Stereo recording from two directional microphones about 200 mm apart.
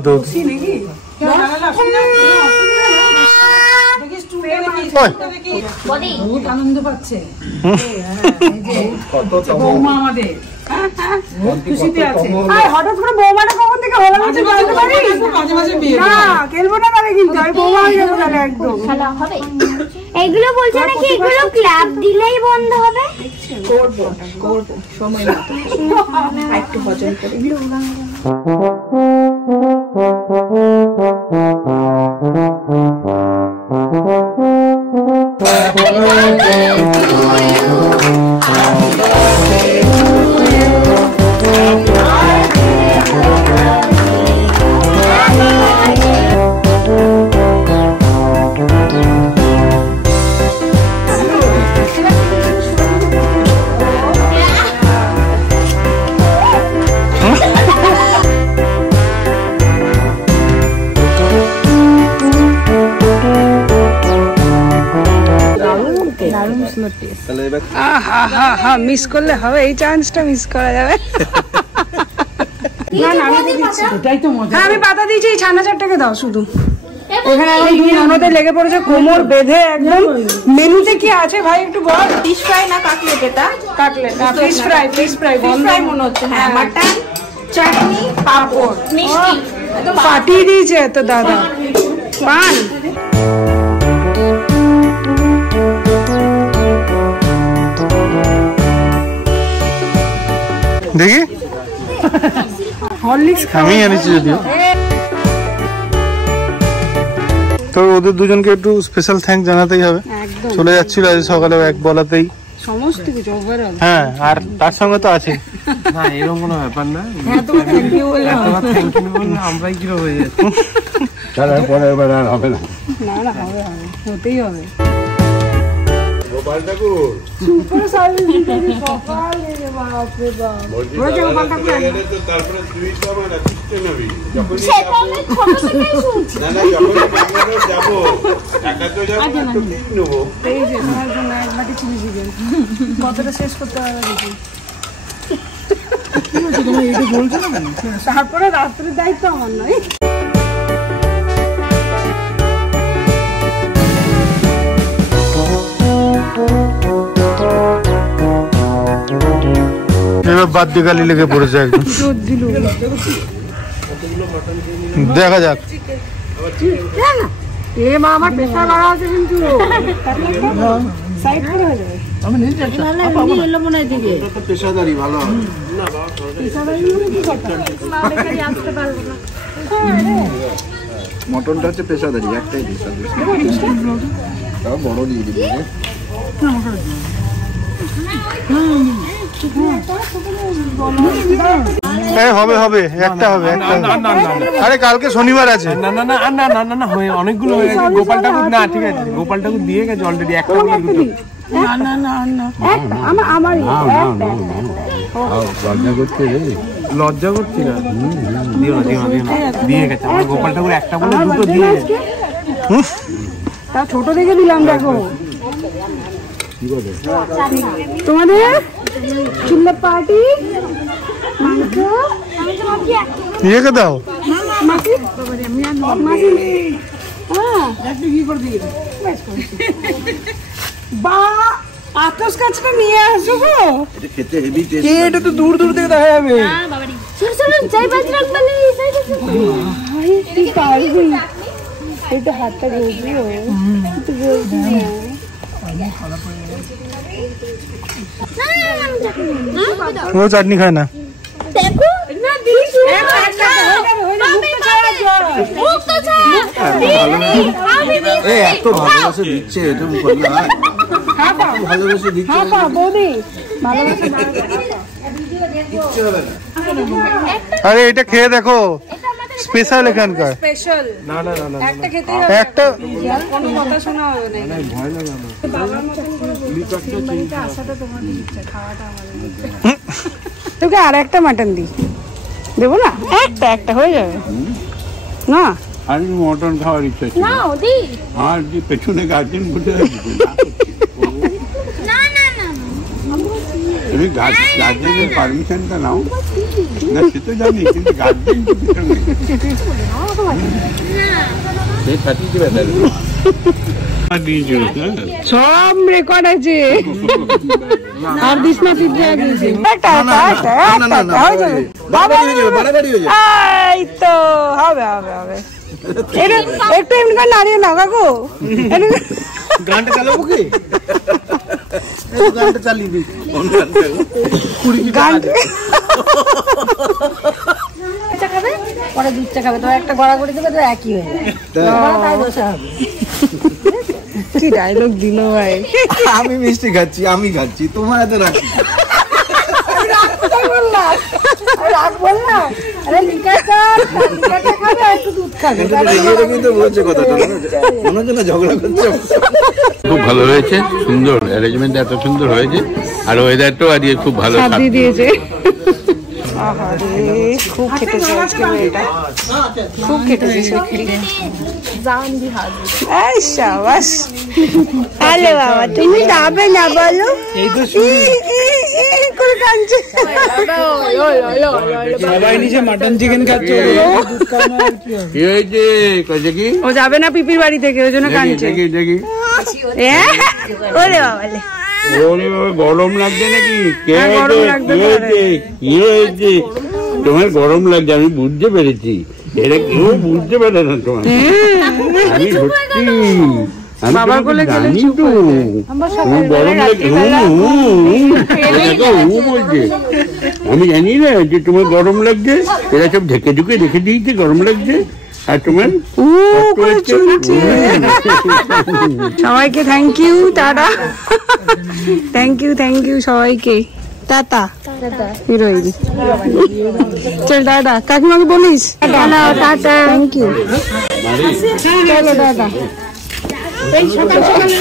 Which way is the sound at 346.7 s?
Centre (ahead or behind).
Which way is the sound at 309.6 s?
5° right (ahead or behind).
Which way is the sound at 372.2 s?
45° left (ahead or behind).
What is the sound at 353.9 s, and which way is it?
A man's voice, centre (ahead or behind).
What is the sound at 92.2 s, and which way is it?
A woman's voice, 5° left (ahead or behind).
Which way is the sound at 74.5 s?
10° left (ahead or behind).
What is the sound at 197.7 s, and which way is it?
Speech, 10° left (ahead or behind).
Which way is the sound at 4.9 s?
20° left (ahead or behind).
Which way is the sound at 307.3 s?
25° right (ahead or behind).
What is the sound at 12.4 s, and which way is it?
A woman's voice, 5° right (ahead or behind).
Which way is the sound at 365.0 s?
10° left (ahead or behind).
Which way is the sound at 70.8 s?
5° right (ahead or behind).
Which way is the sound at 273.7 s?
40° right (ahead or behind).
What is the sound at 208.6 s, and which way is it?
Speech, 5° right (ahead or behind).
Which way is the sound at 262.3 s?
25° right (ahead or behind).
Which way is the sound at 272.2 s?
10° right (ahead or behind).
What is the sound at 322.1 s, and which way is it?
Speech, 20° right (ahead or behind).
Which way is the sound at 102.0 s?
10° right (ahead or behind).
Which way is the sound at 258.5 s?
5° right (ahead or behind).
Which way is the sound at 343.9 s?
10° right (ahead or behind).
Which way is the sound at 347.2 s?
10° right (ahead or behind).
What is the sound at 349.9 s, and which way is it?
A man's voice, 5° left (ahead or behind).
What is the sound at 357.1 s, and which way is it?
A man's voice, 5° right (ahead or behind).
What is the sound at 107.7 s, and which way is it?
A man's voice, 10° left (ahead or behind).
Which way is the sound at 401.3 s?
10° left (ahead or behind).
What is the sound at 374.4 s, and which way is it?
Speech, 20° left (ahead or behind).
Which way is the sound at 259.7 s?
5° right (ahead or behind).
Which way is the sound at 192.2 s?
5° left (ahead or behind).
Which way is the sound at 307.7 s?
Centre (ahead or behind).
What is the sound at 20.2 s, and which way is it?
A woman's voice, 5° right (ahead or behind).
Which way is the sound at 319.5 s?
10° right (ahead or behind).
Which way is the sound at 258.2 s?
20° right (ahead or behind).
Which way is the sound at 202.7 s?
15° left (ahead or behind).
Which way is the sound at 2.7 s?
40° left (ahead or behind).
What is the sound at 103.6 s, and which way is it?
A man's voice, centre (ahead or behind).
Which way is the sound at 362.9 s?
10° right (ahead or behind).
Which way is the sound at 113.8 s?
5° left (ahead or behind).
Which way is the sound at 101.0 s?
15° left (ahead or behind).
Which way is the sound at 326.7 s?
Centre (ahead or behind).